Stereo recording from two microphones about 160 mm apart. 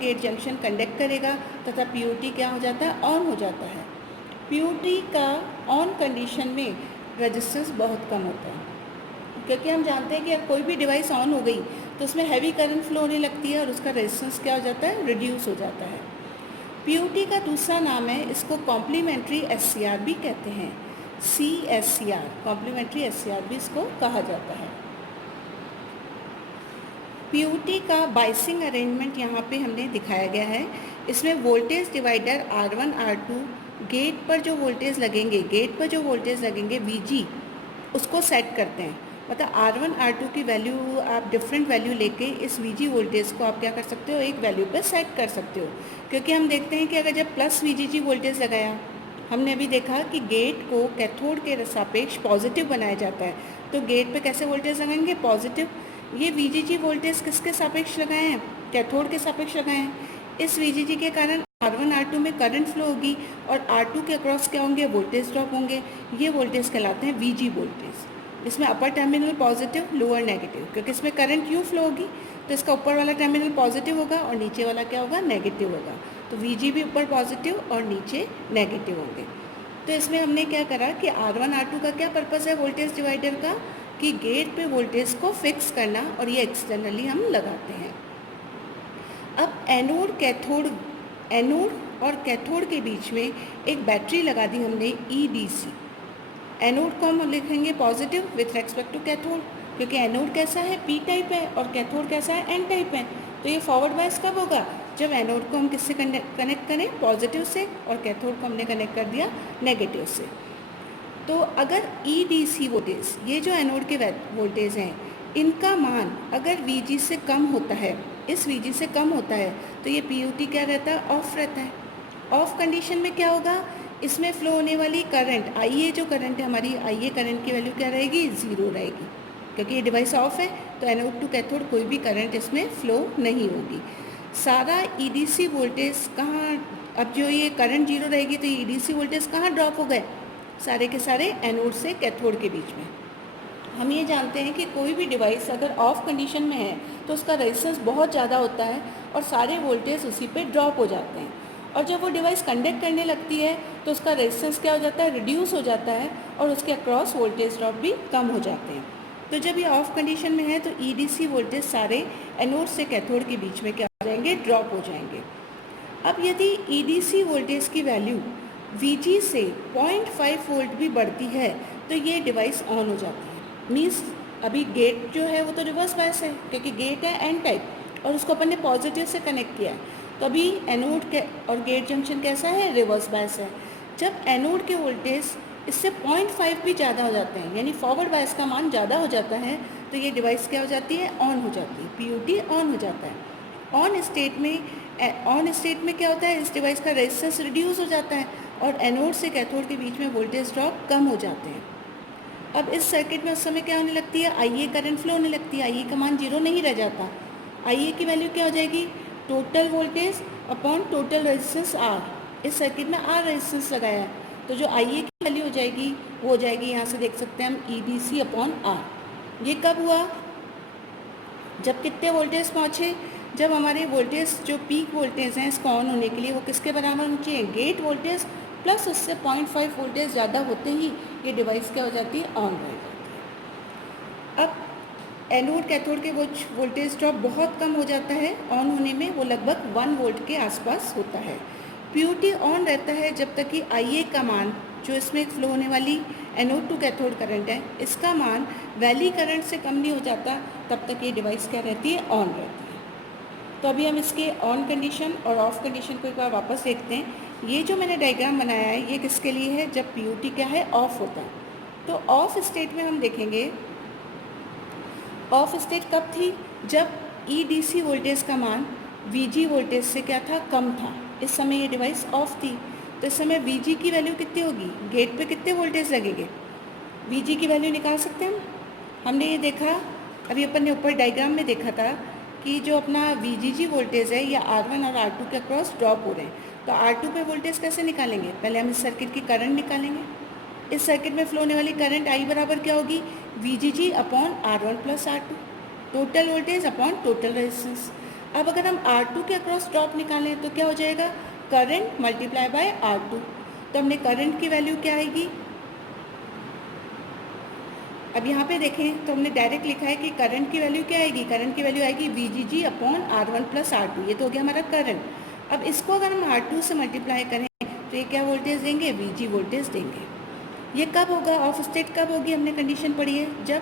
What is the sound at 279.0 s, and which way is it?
A woman's voice, 40° left (ahead or behind).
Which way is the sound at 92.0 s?
65° left (ahead or behind).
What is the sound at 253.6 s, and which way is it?
A woman's voice, 40° left (ahead or behind).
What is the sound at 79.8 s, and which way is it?
A woman's voice, 60° left (ahead or behind).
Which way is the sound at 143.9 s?
45° left (ahead or behind).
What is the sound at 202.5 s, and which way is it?
A woman's voice, 55° left (ahead or behind).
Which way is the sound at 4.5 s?
40° left (ahead or behind).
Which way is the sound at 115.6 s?
60° left (ahead or behind).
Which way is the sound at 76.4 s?
55° left (ahead or behind).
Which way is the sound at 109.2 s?
65° left (ahead or behind).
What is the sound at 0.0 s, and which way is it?
A woman's voice, 50° left (ahead or behind).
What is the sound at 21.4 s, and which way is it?
A woman's voice, 50° left (ahead or behind).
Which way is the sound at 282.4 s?
50° left (ahead or behind).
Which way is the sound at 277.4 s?
45° left (ahead or behind).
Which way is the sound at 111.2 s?
65° left (ahead or behind).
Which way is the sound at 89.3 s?
60° left (ahead or behind).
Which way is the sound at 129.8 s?
55° left (ahead or behind).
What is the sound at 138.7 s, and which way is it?
A woman's voice, 55° left (ahead or behind).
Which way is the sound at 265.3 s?
35° left (ahead or behind).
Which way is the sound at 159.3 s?
55° left (ahead or behind).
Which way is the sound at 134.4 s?
60° left (ahead or behind).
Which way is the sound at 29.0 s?
65° left (ahead or behind).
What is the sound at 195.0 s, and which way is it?
A woman's voice, 55° left (ahead or behind).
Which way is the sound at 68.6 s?
50° left (ahead or behind).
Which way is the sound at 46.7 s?
65° left (ahead or behind).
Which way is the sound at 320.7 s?
50° left (ahead or behind).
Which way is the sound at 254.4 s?
40° left (ahead or behind).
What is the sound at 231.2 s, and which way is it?
A woman's voice, 35° left (ahead or behind).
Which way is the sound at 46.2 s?
50° left (ahead or behind).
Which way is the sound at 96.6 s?
60° left (ahead or behind).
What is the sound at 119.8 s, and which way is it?
A woman's voice, 65° left (ahead or behind).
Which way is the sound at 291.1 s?
60° left (ahead or behind).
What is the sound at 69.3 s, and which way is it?
A woman's voice, 55° left (ahead or behind).